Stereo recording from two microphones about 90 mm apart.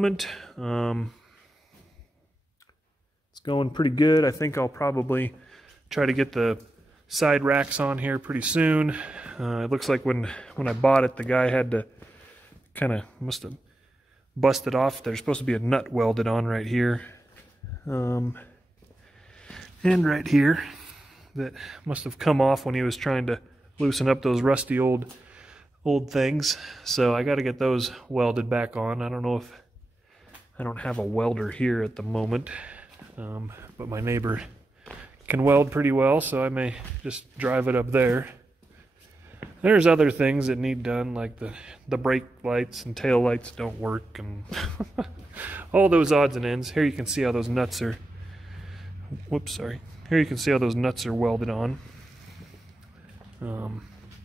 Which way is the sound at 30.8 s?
5° left (ahead or behind).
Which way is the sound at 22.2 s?
Centre (ahead or behind).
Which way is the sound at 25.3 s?
10° right (ahead or behind).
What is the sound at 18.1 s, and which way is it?
Speech, 25° left (ahead or behind).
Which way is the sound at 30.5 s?
15° left (ahead or behind).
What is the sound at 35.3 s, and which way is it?
Speech, 25° right (ahead or behind).